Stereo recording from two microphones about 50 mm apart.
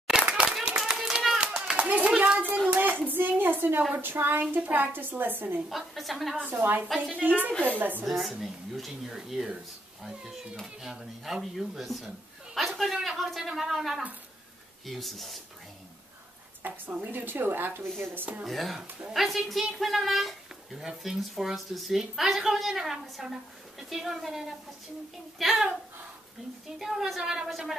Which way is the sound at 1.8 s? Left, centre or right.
Right.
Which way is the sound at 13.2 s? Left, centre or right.
Centre.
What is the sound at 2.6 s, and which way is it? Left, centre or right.
A woman's voice, right.